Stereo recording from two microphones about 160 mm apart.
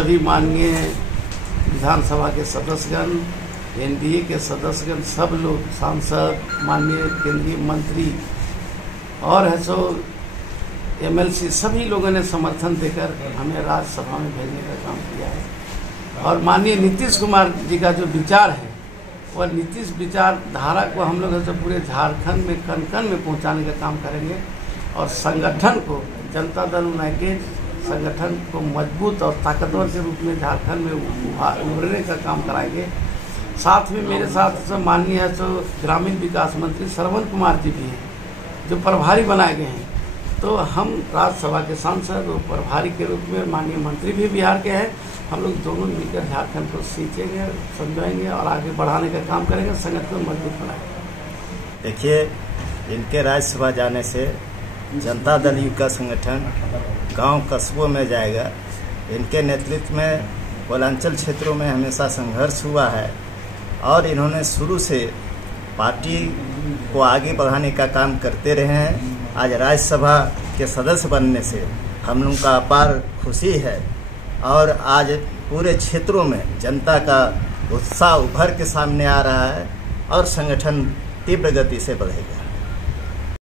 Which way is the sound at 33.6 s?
15° right (ahead or behind).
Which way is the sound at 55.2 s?
15° right (ahead or behind).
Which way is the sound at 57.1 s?
15° right (ahead or behind).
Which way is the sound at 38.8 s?
15° right (ahead or behind).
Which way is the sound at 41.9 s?
5° right (ahead or behind).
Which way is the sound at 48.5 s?
15° right (ahead or behind).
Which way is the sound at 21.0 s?
10° right (ahead or behind).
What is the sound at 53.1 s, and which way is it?
A man's voice, 15° right (ahead or behind).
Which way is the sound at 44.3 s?
10° right (ahead or behind).